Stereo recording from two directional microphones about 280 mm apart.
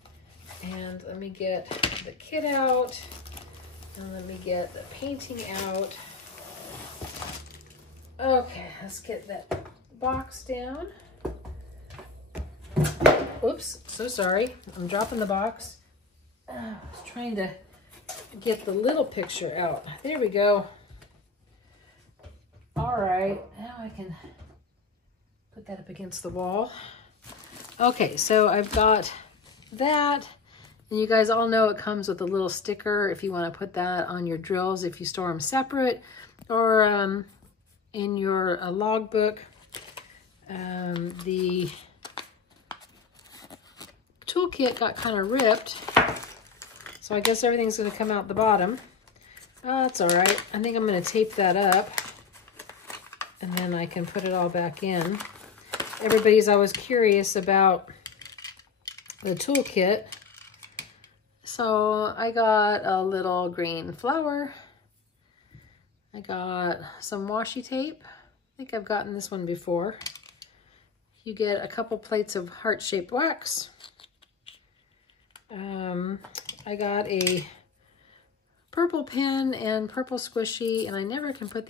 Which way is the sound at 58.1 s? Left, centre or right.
Centre.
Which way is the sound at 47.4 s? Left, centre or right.
Left.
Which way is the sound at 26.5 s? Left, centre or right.
Centre.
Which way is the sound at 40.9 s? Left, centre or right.
Left.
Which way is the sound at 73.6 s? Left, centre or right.
Centre.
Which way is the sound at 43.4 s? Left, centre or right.
Centre.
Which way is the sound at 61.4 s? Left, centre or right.
Centre.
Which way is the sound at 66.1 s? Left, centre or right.
Centre.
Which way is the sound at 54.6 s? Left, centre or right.
Left.